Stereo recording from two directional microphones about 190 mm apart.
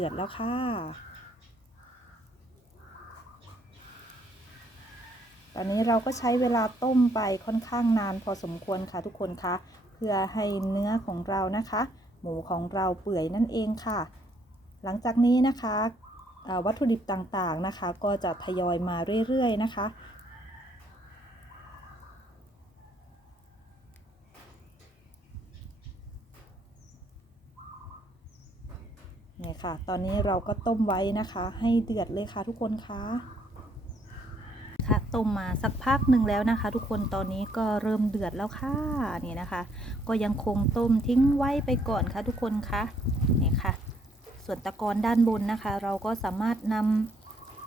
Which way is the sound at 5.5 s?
20° left (ahead or behind).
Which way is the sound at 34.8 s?
5° left (ahead or behind).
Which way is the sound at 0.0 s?
30° left (ahead or behind).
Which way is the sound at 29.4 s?
20° left (ahead or behind).